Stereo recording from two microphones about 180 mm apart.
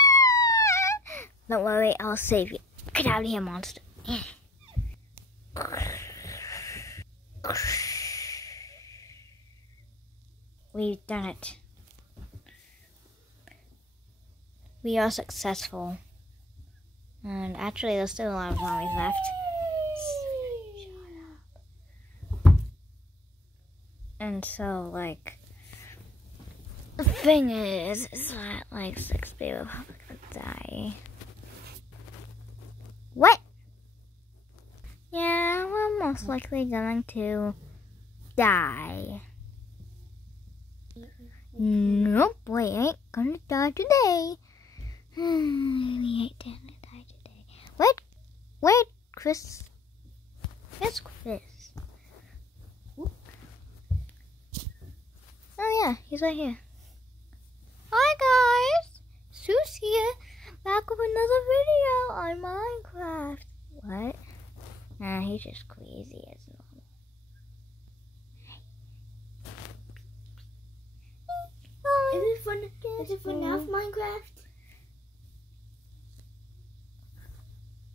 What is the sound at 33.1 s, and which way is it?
Dog, 15° left (ahead or behind).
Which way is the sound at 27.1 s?
Centre (ahead or behind).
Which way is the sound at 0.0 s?
20° left (ahead or behind).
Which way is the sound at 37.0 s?
10° left (ahead or behind).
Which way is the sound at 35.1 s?
10° left (ahead or behind).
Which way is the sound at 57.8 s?
Centre (ahead or behind).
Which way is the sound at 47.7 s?
20° left (ahead or behind).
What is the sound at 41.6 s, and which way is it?
Speech, 5° left (ahead or behind).